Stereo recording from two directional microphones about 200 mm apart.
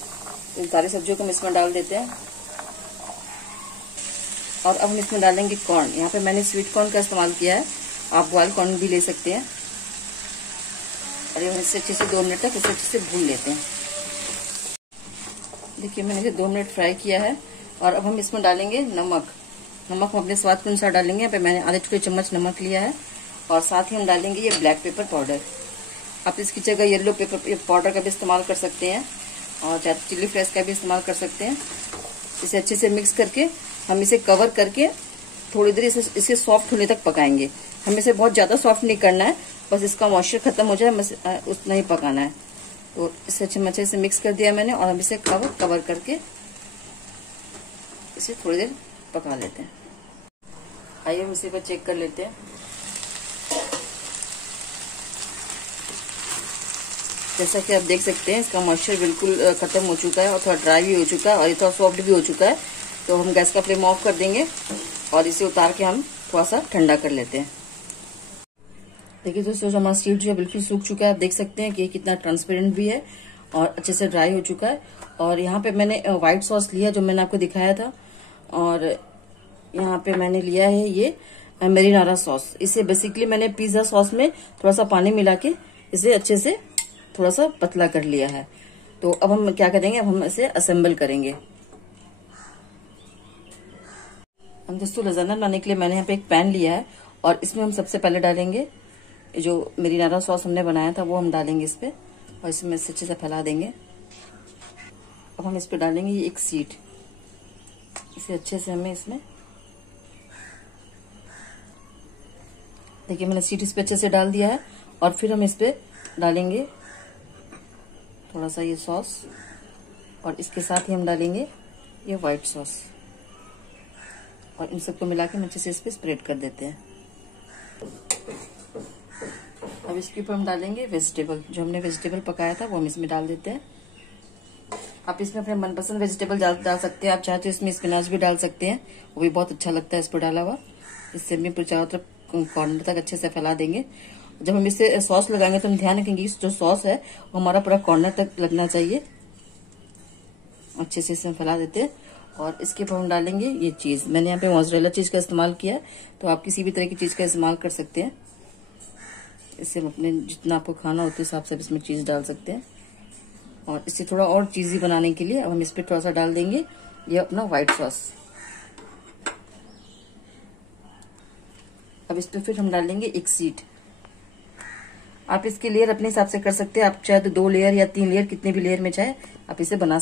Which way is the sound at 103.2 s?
35° left (ahead or behind).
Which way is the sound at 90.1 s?
35° left (ahead or behind).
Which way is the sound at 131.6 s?
35° left (ahead or behind).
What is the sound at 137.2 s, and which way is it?
A woman's voice, 30° left (ahead or behind).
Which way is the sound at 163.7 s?
35° left (ahead or behind).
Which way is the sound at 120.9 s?
20° left (ahead or behind).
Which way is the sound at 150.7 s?
30° left (ahead or behind).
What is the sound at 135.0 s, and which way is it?
A woman's voice, 15° left (ahead or behind).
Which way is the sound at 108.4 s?
25° left (ahead or behind).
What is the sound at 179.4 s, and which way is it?
A woman's voice, 20° left (ahead or behind).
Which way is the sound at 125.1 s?
35° left (ahead or behind).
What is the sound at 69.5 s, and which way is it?
A woman's voice, 35° left (ahead or behind).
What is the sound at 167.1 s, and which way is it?
A woman's voice, 20° left (ahead or behind).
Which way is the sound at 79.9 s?
30° left (ahead or behind).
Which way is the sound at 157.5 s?
35° left (ahead or behind).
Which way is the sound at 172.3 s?
25° left (ahead or behind).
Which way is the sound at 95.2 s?
30° left (ahead or behind).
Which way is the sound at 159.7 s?
35° left (ahead or behind).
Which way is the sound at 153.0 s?
25° left (ahead or behind).